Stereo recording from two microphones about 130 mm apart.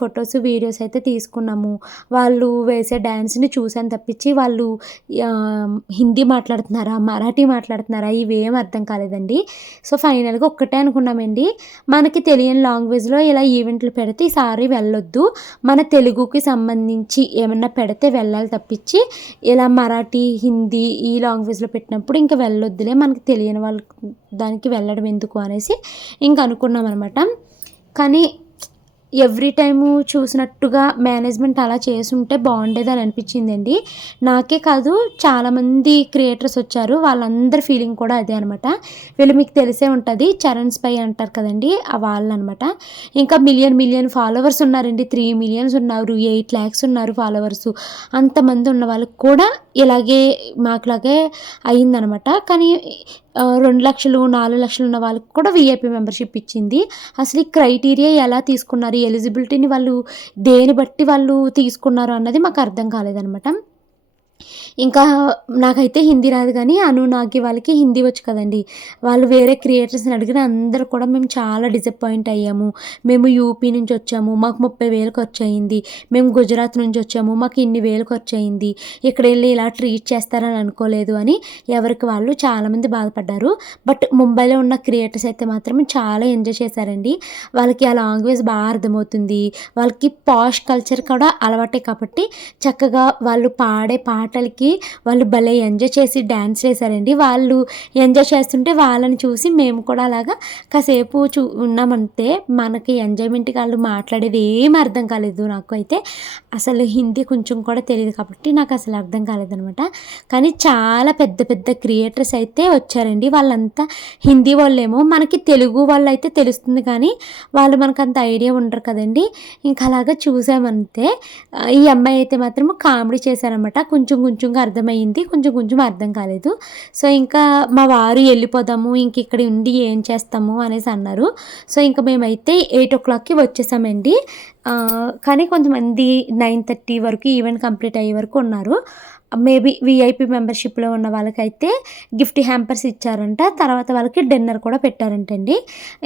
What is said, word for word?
Photos videos అయితే తీసుకున్నాము. వాళ్ళు వేసే డ్యాన్స్ని చూసాను తప్పించి వాళ్ళు హిందీ మాట్లాడుతున్నారా మరాఠీ మాట్లాడుతున్నారా ఇవేం అర్థం కాలేదండి. సో ఫైనల్గా ఒక్కటే అనుకున్నామండి, మనకి తెలియని లాంగ్వేజ్లో ఇలా ఈవెంట్లు పెడితే ఈసారి వెళ్ళొద్దు, మన తెలుగుకి సంబంధించి ఏమన్నా పెడితే వెళ్ళాలి తప్పించి ఇలా మరాఠీ హిందీ ఈ లాంగ్వేజ్లో పెట్టినప్పుడు ఇంకా వెళ్ళొద్దులే, మనకి తెలియని వాళ్ళ దానికి వెళ్ళడం ఎందుకు అనేసి ఇంకా అనుకున్నాం అనమాట. కానీ ఎవ్రీ టైము చూసినట్టుగా మేనేజ్మెంట్ అలా చేసుంటే బాగుండేదని అనిపించిందండి. నాకే కాదు చాలామంది క్రియేటర్స్ వచ్చారు, వాళ్ళందరి ఫీలింగ్ కూడా అదే అనమాట. వీళ్ళు మీకు తెలిసే ఉంటుంది, చరణ్ స్పై అంటారు కదండి, ఆ వాళ్ళు అనమాట. ఇంకా మిలియన్ మిలియన్ ఫాలోవర్స్ ఉన్నారండి, త్రీ మిలియన్స్ ఉన్నారు, ఎయిట్ ల్యాక్స్ ఉన్నారు ఫాలోవర్స్. అంతమంది ఉన్న వాళ్ళకి కూడా ఇలాగే మాకులాగే అయ్యిందనమాట. కానీ రెండు లక్షలు నాలుగు లక్షలు ఉన్న వాళ్ళకి కూడా వీఐపీ మెంబర్షిప్ ఇచ్చింది. అసలు ఈ క్రైటీరియా ఎలా తీసుకున్నారు, ఎలిజిబిలిటీని వాళ్ళు దేని బట్టి వాళ్ళు తీసుకున్నారు అన్నది మాకు అర్థం కాలేదనమాట. ఇంకా నాకైతే హిందీ రాదు, కానీ అను నాకి వాళ్ళకి హిందీ వచ్చు కదండి, వాళ్ళు వేరే క్రియేటర్స్ని అడిగిన అందరూ కూడా మేము చాలా డిసప్పాయింట్ అయ్యాము, మేము యూపీ నుంచి వచ్చాము మాకు ముప్పై వేలు ఖర్చు అయింది, మేము గుజరాత్ నుంచి వచ్చాము మాకు ఇన్ని వేలు ఖర్చు అయింది, ఇక్కడ వెళ్ళి ఇలా ట్రీట్ చేస్తారని అనుకోలేదు అని ఎవరికి వాళ్ళు చాలామంది బాధపడ్డారు. బట్ ముంబైలో ఉన్న క్రియేటర్స్ అయితే మాత్రం చాలా ఎంజాయ్ చేశారండి. వాళ్ళకి ఆ లాంగ్వేజ్ బాగా అర్థమవుతుంది, వాళ్ళకి పాష్ కల్చర్ కూడా అలవాటే కాబట్టి చక్కగా వాళ్ళు పాడే పాటలకి వాళ్ళు భలే ఎంజాయ్ చేసి డ్యాన్స్ చేశారండి. వాళ్ళు ఎంజాయ్ చేస్తుంటే వాళ్ళని చూసి మేము కూడా అలాగా కాసేపు చూ ఉన్నామంతే. మనకి ఎంజాయ్మెంట్కి వాళ్ళు మాట్లాడేది ఏం అర్థం కాలేదు. నాకు అయితే అసలు హిందీ కొంచెం కూడా తెలియదు కాబట్టి నాకు అసలు అర్థం కాలేదనమాట. కానీ చాలా పెద్ద పెద్ద క్రియేటర్స్ అయితే వచ్చారండి, వాళ్ళంతా హిందీ వాళ్ళేమో, మనకి తెలుగు వాళ్ళు అయితే తెలుస్తుంది కానీ వాళ్ళు మనకు అంత ఐడియా ఉండరు కదండి. ఇంకా అలాగా చూసామంతే. ఈ అమ్మాయి అయితే మాత్రం కామెడీ చేశారనమాట, కొంచెం కొంచెంగా అర్థమైంది, కొంచెం కొంచెం అర్థం కాలేదు. సో ఇంకా మా వారు వెళ్ళిపోదాము ఇంక ఇక్కడ ఉండి ఏం చేస్తాము అనేసి అన్నారు. సో ఇంకా మేమైతే ఎయిట్ ఓ క్లాక్కి వచ్చేసామండి. కానీ కొంతమంది నైన్ థర్టీ వరకు ఈవెంట్ కంప్లీట్ అయ్యే వరకు ఉన్నారు. మేబీ వీఐపీ మెంబర్షిప్లో ఉన్న వాళ్ళకైతే గిఫ్ట్ హ్యాంపర్స్ ఇచ్చారంట, తర్వాత వాళ్ళకి డిన్నర్ కూడా పెట్టారంటండి.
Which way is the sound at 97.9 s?
45° right (ahead or behind).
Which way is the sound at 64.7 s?
30° right (ahead or behind).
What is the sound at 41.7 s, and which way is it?
A woman's voice, 30° right (ahead or behind).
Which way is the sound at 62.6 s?
30° right (ahead or behind).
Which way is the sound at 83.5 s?
35° right (ahead or behind).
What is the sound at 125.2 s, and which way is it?
A woman's voice, 35° right (ahead or behind).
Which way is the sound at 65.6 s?
40° right (ahead or behind).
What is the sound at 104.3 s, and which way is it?
A woman's voice, 55° right (ahead or behind).